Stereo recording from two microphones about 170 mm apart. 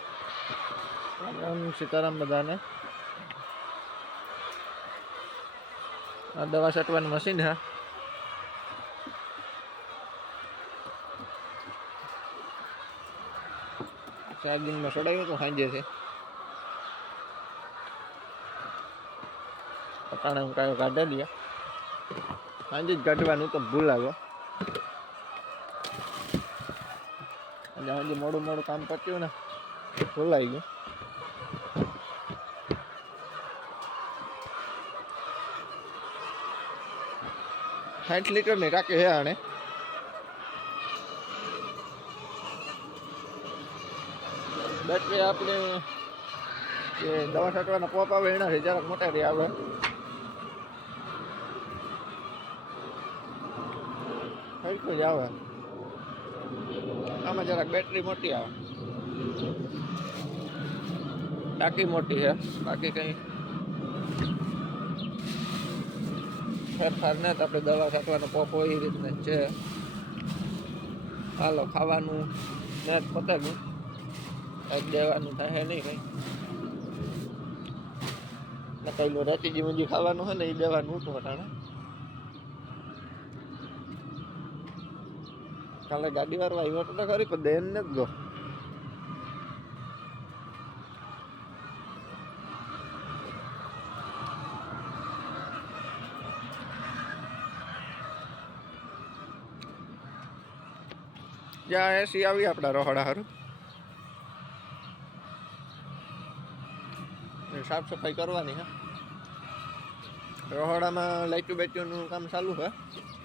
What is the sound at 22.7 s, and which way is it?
Speech, 25° right (ahead or behind).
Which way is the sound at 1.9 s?
35° right (ahead or behind).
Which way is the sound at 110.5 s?
20° right (ahead or behind).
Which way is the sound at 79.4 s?
20° right (ahead or behind).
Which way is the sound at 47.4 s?
20° right (ahead or behind).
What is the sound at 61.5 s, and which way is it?
Speech, 40° right (ahead or behind).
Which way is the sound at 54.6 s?
30° right (ahead or behind).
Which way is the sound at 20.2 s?
30° right (ahead or behind).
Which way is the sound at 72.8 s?
40° right (ahead or behind).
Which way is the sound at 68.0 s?
55° right (ahead or behind).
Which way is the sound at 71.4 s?
55° right (ahead or behind).